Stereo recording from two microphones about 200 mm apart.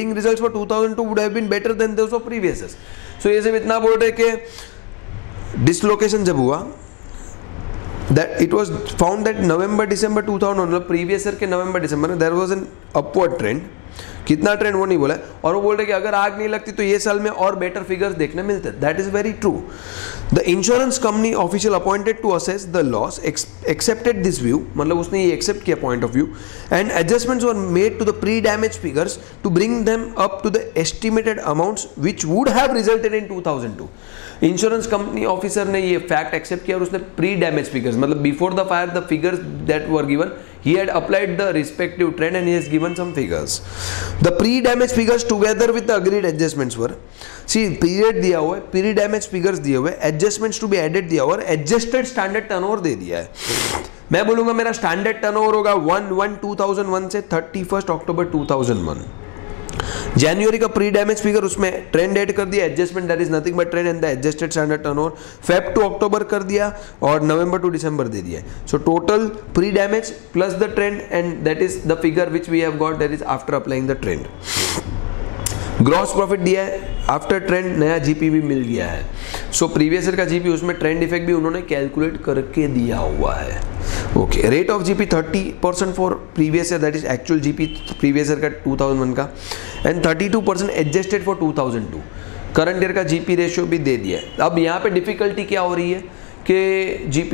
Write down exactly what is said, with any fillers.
results for two thousand two would have been better than those of previous years. So ये सब इतना बोल रहे कि dislocation जब हुआ, that it was found that November December two thousand one, previous year के November December में there was an upward trend. कितना ट्रेंड वो नहीं बोला है, और वो बोल रहे कि अगर आग नहीं लगती तो ये साल में और बेटर फिगर्स देखने मिलते हैं. That is very true. The insurance company official appointed to assess the loss accepted this view, मतलब उसने ये एक्सेप्ट किया point of view, and adjustments were made to the pre damage figures to bring them up to the estimated amounts which would have resulted in two thousand to. Insurance company officer ने ये fact accept किया और उसने pre damage figures, मतलब before the fire the figures that were given, he had applied the respective trend and he has given some figures. The pre-damage figures together with the agreed adjustments were, see period दिया हुआ है, pre-damage figures दिए हुए, adjustments to be added दिया हुआ, adjusted standard turnover दे दिया है. मैं बोलूँगा मेरा standard turnover होगा one one two thousand one से thirty-first October two thousand one. जनवरी का प्री डैमेज फिगर उसमें ट्रेंड ऐड कर दिया, adjustment that is nothing but trend and the adjusted standard turnover, Feb two अक्टूबर कर दिया और नवंबर टू दिसंबर दे दिया. So total pre damage plus the trend and that is the figure which we have got, that is after applying the trend. Gross profit दिया है, after trend नया GP भी मिल गया है. सो प्रीवियस ईयर का GP उसमें trend effect भी उन्होंने कैलकुलेट करके दिया हुआ है. Okay, rate of GP thirty percent for previous year, that is actual GP previous year का टू थाउजेंड वन का, and thirty two percent adjusted for two thousand to. Current year का GP ratio भी दे दिया है. अब यहाँ पे difficulty क्या हो रही है कि जीपी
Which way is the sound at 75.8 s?
25° left (ahead or behind).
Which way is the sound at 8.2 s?
20° left (ahead or behind).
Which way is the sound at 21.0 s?
25° left (ahead or behind).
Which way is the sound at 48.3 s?
25° left (ahead or behind).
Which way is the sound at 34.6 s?
25° left (ahead or behind).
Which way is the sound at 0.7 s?
25° left (ahead or behind).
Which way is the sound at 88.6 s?
30° left (ahead or behind).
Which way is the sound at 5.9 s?
25° left (ahead or behind).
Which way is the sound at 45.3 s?
20° left (ahead or behind).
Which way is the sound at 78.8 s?
20° left (ahead or behind).